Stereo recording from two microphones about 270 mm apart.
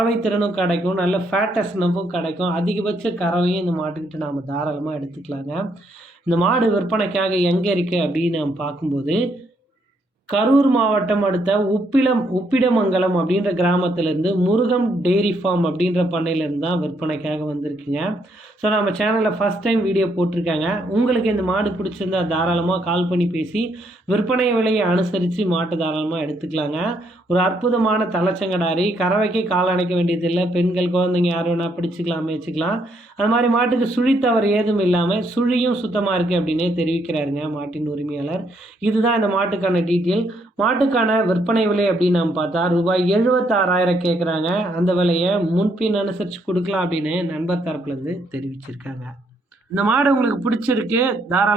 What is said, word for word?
கறவை திறனும் கிடைக்கும், நல்ல ஃபேட்டஸ்னஸும் கிடைக்கும், அதிகபட்ச கறவையும் இந்த மாட்டுக்கிட்ட நாம் தாராளமாக எடுத்துக்கலாங்க. இந்த மாடு விற்பனைக்காக எங்கே இருக்குது அப்படின்னு நாம் பார்க்கும்போது கரூர் மாவட்டம் அடுத்த உப்பிலம் உப்பிடமங்கலம் அப்படின்ற கிராமத்திலேருந்து முருகம் டெய்ரி ஃபார்ம் அப்படின்ற பண்ணையிலேருந்து தான் விற்பனைக்காக வந்திருக்குங்க. ஸோ நம்ம சேனலில் ஃபஸ்ட் டைம் வீடியோ போட்டிருக்காங்க. உங்களுக்கு இந்த மாடு பிடிச்சிருந்தா தாராளமாக கால் பண்ணி பேசி விற்பனை விலையை அனுசரித்து மாட்டை தாராளமாக எடுத்துக்கலாங்க. ஒரு அற்புதமான தலைச்சங்கடாரி, கறவைக்கு கால் அணைக்க வேண்டியதில்லை, பெண்கள் குழந்தைங்க யார் வேணால் பிடிச்சிக்கலாம் மேய்ச்சிக்கலாம். அது மாதிரி மாட்டுக்கு சுழி தவறு ஏதும் இல்லாமல் சுழியும் சுத்தமாக இருக்குது அப்படின்னே தெரிவிக்கிறாருங்க மாட்டின் உரிமையாளர். இதுதான் இந்த மாட்டுக்கான டீட்டெயில். மாட்டுக்கான விற்பனை விலை அப்படின்னு நம்ம பார்த்தா ரூபாய் எழுபத்தாறாயிரம் கேட்குறாங்க. அந்த விலையை முன்பின் அனுசரித்து கொடுக்கலாம் அப்படின்னு நண்பர் தரப்புலேருந்து தெரிவிச்சிருக்காங்க. இந்த மாடு உங்களுக்கு பிடிச்சிருக்கு தாராளமாக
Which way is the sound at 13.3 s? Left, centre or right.
Centre.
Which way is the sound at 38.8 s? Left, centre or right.
Centre.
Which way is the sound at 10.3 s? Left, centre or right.
Centre.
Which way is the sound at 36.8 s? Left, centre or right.
Left.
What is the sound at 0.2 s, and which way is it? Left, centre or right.
Speech, centre.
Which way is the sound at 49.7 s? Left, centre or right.
Centre.